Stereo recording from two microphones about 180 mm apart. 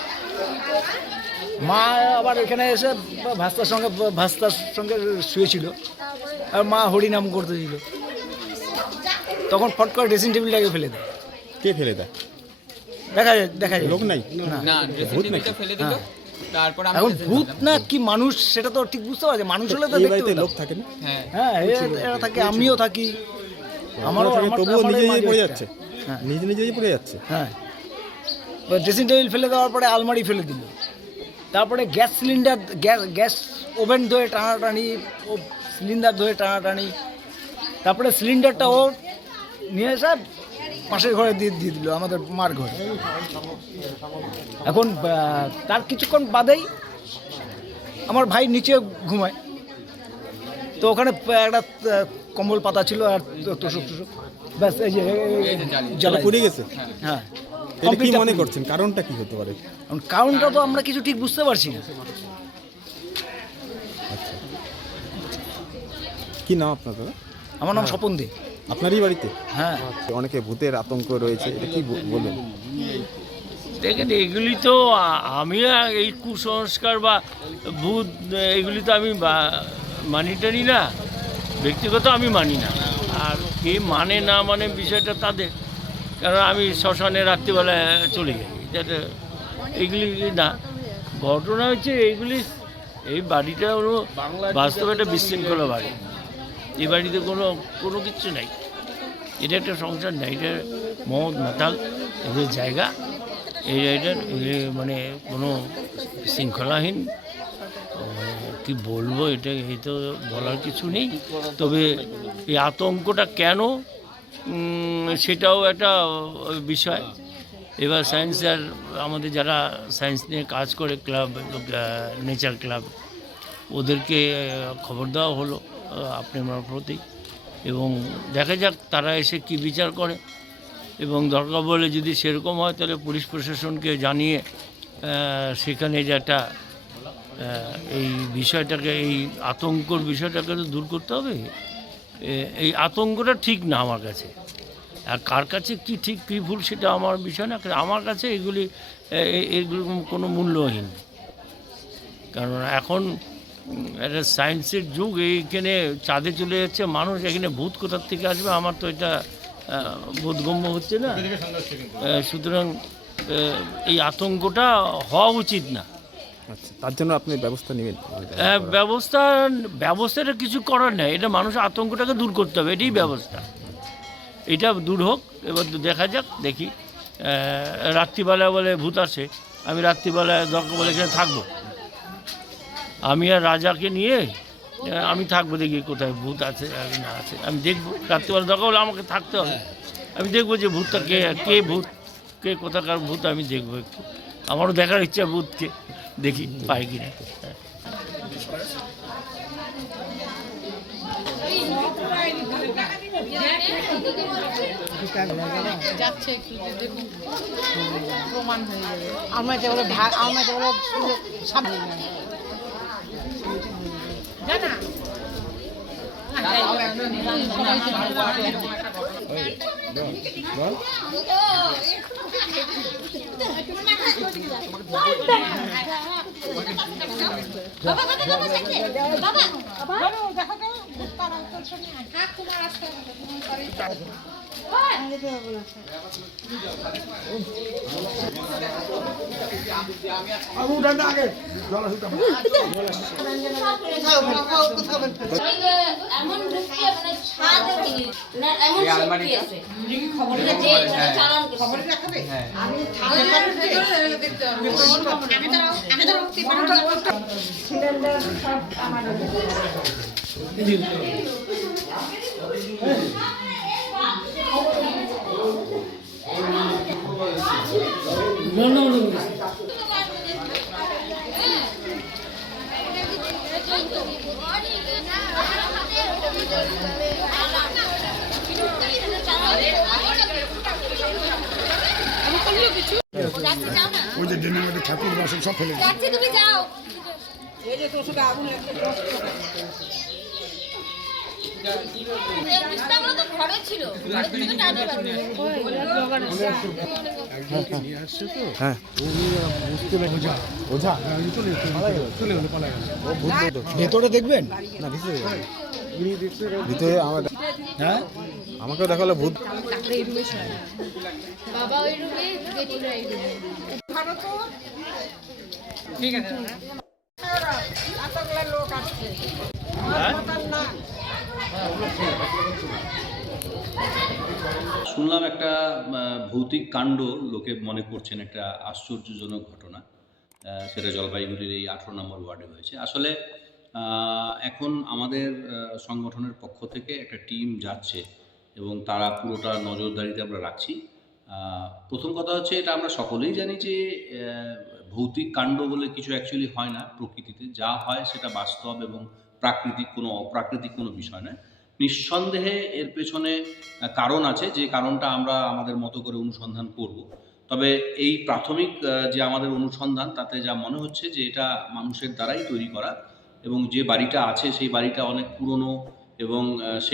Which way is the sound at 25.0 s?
45° right (ahead or behind).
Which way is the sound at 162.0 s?
Centre (ahead or behind).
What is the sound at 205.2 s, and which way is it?
Speech, 50° left (ahead or behind).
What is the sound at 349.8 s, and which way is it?
Speech, 35° right (ahead or behind).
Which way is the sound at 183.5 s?
5° right (ahead or behind).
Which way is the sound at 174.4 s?
Centre (ahead or behind).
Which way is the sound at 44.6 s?
5° left (ahead or behind).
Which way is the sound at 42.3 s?
5° right (ahead or behind).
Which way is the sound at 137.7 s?
5° right (ahead or behind).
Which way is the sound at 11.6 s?
45° right (ahead or behind).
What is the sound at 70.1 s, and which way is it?
Speech, 20° right (ahead or behind).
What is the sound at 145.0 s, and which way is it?
Speech, 5° right (ahead or behind).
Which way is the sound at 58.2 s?
45° right (ahead or behind).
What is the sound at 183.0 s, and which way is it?
Speech, 5° right (ahead or behind).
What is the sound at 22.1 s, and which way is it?
Speech, 15° right (ahead or behind).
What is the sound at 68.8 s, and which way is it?
A man's voice, 35° right (ahead or behind).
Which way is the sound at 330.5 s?
Centre (ahead or behind).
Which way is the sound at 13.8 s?
45° right (ahead or behind).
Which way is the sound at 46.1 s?
Centre (ahead or behind).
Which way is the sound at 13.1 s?
Centre (ahead or behind).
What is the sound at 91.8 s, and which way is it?
Speech, centre (ahead or behind).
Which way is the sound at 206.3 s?
25° left (ahead or behind).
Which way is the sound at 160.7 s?
15° right (ahead or behind).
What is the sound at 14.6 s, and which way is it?
Speech, 35° left (ahead or behind).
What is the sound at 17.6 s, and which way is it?
A man's voice, 10° right (ahead or behind).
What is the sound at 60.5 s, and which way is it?
A man's voice, centre (ahead or behind).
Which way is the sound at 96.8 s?
5° right (ahead or behind).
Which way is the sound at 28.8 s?
10° right (ahead or behind).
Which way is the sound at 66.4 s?
35° right (ahead or behind).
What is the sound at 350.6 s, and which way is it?
A man's voice, 10° right (ahead or behind).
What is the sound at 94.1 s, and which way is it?
Speech, 30° right (ahead or behind).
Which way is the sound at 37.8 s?
Centre (ahead or behind).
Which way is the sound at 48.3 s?
15° right (ahead or behind).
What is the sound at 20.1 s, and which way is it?
Speech, 40° right (ahead or behind).